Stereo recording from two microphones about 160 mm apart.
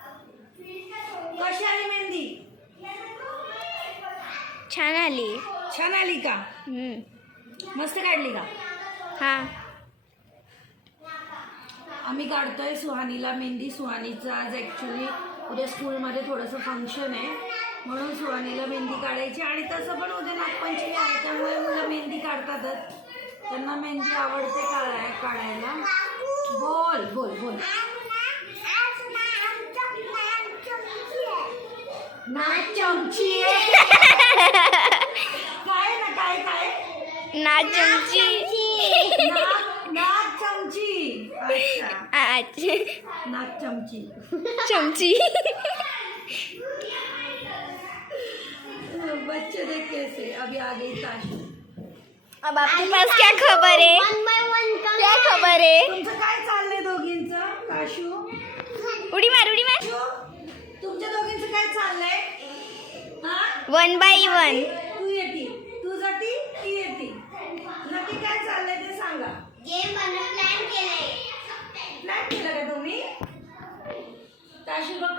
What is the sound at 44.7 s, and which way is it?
A child's voice, centre (ahead or behind).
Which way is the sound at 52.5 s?
15° right (ahead or behind).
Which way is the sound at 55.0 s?
15° right (ahead or behind).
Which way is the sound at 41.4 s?
Centre (ahead or behind).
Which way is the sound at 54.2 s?
20° left (ahead or behind).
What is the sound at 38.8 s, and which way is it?
Giggle, centre (ahead or behind).